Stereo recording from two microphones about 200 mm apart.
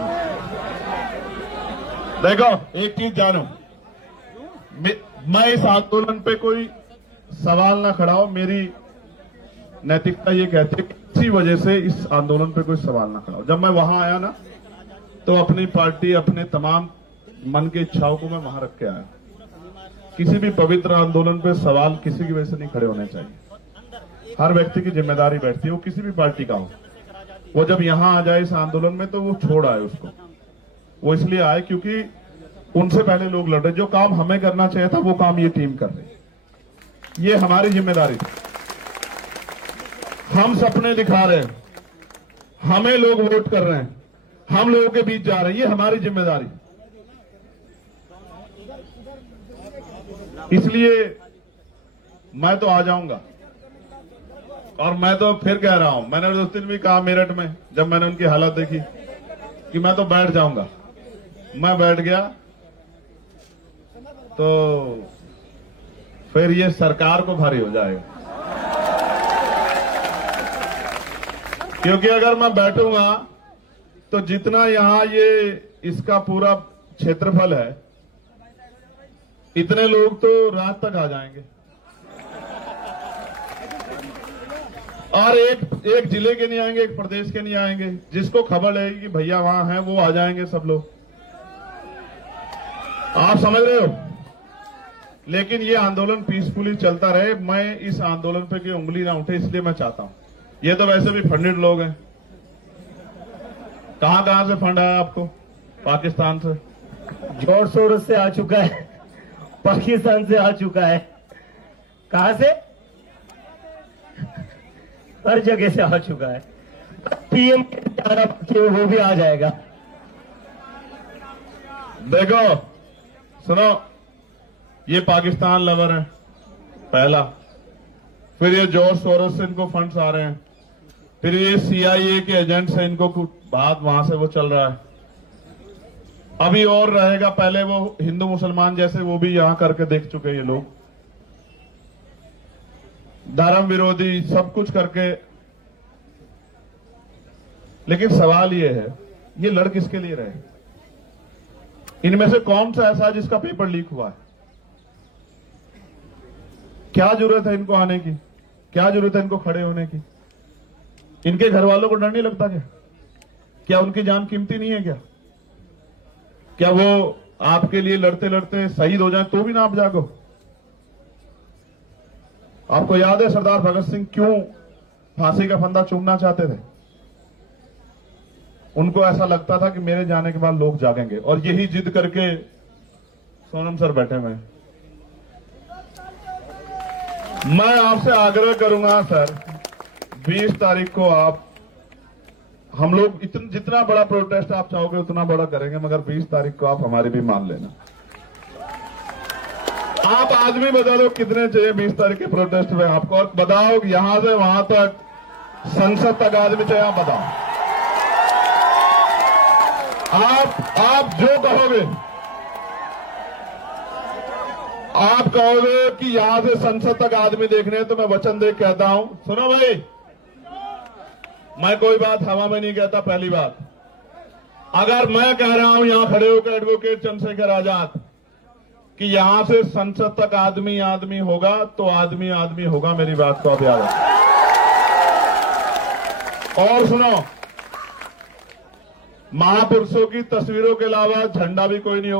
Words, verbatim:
देखो एक चीज जानो, मैं इस आंदोलन पे कोई सवाल ना खड़ा हो, मेरी नैतिकता ये कहती है इसी वजह से इस आंदोलन पे कोई सवाल ना खड़ा हो। जब मैं वहां आया ना तो अपनी पार्टी, अपने तमाम मन की इच्छाओं को मैं वहां रख के आया। किसी भी पवित्र आंदोलन पे सवाल किसी की वजह से नहीं खड़े होने चाहिए। हर व्यक्ति की जिम्मेदारी बैठती है, वो किसी भी पार्टी का हो। वो जब यहां आ जाए इस आंदोलन में तो वो छोड़ आए उसको, वो इसलिए आए क्योंकि उनसे पहले लोग लड़ रहे। जो काम हमें करना चाहिए था वो काम ये टीम कर रही। ये हमारी जिम्मेदारी थी। हम सपने दिखा रहे हैं, हमें लोग वोट कर रहे हैं, हम लोगों के बीच जा रहे हैं, ये हमारी जिम्मेदारी। इसलिए मैं तो आ जाऊंगा। और मैं तो फिर कह रहा हूं, मैंने उस दिन भी कहा मेरठ में जब मैंने उनकी हालत देखी कि मैं तो बैठ जाऊंगा। मैं बैठ गया तो फिर ये सरकार को भारी हो जाएगा, क्योंकि अगर मैं बैठूंगा तो जितना यहां ये इसका पूरा क्षेत्रफल है, इतने लोग तो रात तक आ जाएंगे। और एक एक जिले के नहीं आएंगे, एक प्रदेश के नहीं आएंगे। जिसको खबर लगेगी कि भैया वहां हैं वो आ जाएंगे सब लोग। आप समझ रहे हो। लेकिन ये आंदोलन पीसफुली चलता रहे। मैं इस आंदोलन पे कोई उंगली ना उठे इसलिए मैं चाहता हूं। ये तो वैसे भी फंडेड लोग हैं। कहां कहां से फंड आया आपको? पाकिस्तान से जोर शोर से आ चुका है, पाकिस्तान से आ चुका है। कहां से? हर जगह से आ चुका है। पीएम वो भी आ जाएगा। देखो सुनो, ये पाकिस्तान लवर है पहला, फिर ये जॉर्ज सोरोस से इनको फंड्स आ रहे हैं, फिर ये सीआईए के एजेंट से इनको कुछ बात वहां से वो चल रहा है। अभी और रहेगा, पहले वो हिंदू मुसलमान जैसे वो भी यहां करके देख चुके हैं ये लोग, धर्म विरोधी सब कुछ करके। लेकिन सवाल ये है, ये लड़ किसके लिए रहे? इनमें से कौन सा ऐसा जिसका पेपर लीक हुआ है? क्या जरूरत है इनको आने की? क्या जरूरत है इनको खड़े होने की? इनके घर वालों को डर नहीं लगता क्या? क्या उनकी जान कीमती नहीं है क्या? क्या वो आपके लिए लड़ते लड़ते शहीद हो जाए तो भी ना आप जागो? आपको याद है सरदार भगत सिंह क्यों फांसी का फंदा चूमना चाहते थे? उनको ऐसा लगता था कि मेरे जाने के बाद लोग जागेंगे, और यही जिद करके सोनम सर बैठे हुए। मैं आपसे आग्रह करूंगा सर, बीस तारीख को आप, हम लोग इतन, जितना बड़ा प्रोटेस्ट आप चाहोगे उतना बड़ा करेंगे, मगर बीस तारीख को आप हमारी भी मान लेना। आप आदमी बता दो कितने चाहिए बीस तारीख के प्रोटेस्ट में आपको, और बताओ यहां से वहां तक, संसद तक आदमी चाहिए, आप बताओ। आप आप जो कहोगे, आप कहोगे कि यहां से संसद तक आदमी देखने हैं, तो मैं वचन दे कहता हूं। सुनो भाई, मैं कोई बात हवा में नहीं कहता। पहली बात, अगर मैं कह रहा हूं यहां खड़े होकर एडवोकेट चंद्रशेखर आजाद कि यहां से संसद तक आदमी आदमी होगा, तो आदमी आदमी होगा। मेरी बात को आप याद रखें। और सुनो, महापुरुषों की तस्वीरों के अलावा झंडा भी कोई नहीं होगा।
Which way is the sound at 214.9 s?
50° right (ahead or behind).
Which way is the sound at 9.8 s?
50° right (ahead or behind).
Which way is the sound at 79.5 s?
50° right (ahead or behind).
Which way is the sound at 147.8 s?
50° right (ahead or behind).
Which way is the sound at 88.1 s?
50° right (ahead or behind).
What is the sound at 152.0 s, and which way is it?
A man's voice, 50° right (ahead or behind).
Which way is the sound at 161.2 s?
50° right (ahead or behind).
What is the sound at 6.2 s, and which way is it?
A man's voice, 10° right (ahead or behind).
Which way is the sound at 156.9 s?
50° right (ahead or behind).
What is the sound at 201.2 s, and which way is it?
A man's voice, 55° right (ahead or behind).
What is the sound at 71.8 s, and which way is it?
A man's voice, 50° right (ahead or behind).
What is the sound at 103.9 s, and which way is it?
A man's voice, 50° right (ahead or behind).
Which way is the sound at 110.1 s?
50° right (ahead or behind).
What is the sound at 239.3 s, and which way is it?
A man's voice, 50° right (ahead or behind).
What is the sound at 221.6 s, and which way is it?
A man's voice, 50° right (ahead or behind).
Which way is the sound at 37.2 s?
50° right (ahead or behind).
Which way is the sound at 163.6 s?
50° right (ahead or behind).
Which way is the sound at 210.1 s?
50° right (ahead or behind).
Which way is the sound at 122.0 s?
50° right (ahead or behind).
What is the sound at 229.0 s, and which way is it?
A man's voice, 50° right (ahead or behind).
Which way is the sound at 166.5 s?
50° right (ahead or behind).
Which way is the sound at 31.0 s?
50° right (ahead or behind).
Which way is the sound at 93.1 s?
50° right (ahead or behind).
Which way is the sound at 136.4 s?
50° right (ahead or behind).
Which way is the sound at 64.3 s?
50° right (ahead or behind).